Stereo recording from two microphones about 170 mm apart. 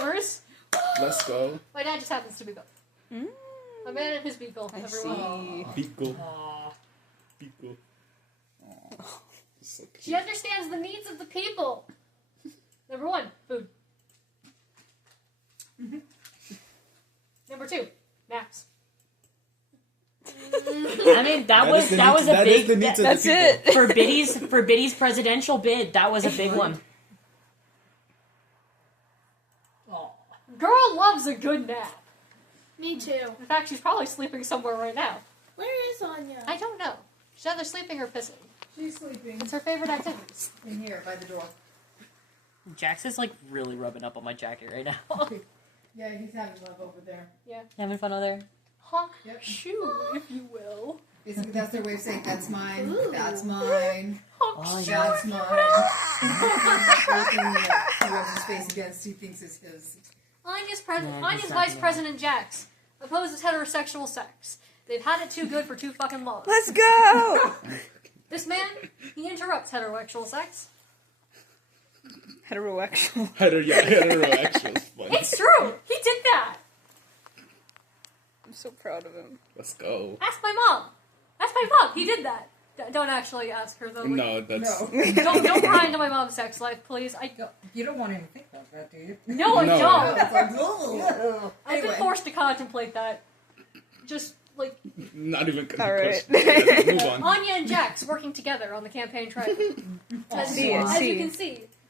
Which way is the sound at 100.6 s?
15° right (ahead or behind).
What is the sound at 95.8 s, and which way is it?
Speech, 15° right (ahead or behind).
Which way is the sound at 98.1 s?
10° left (ahead or behind).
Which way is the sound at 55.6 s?
20° right (ahead or behind).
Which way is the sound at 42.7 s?
45° left (ahead or behind).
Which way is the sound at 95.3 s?
55° right (ahead or behind).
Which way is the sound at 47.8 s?
30° left (ahead or behind).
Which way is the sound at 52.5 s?
90° right.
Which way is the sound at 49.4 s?
10° left (ahead or behind).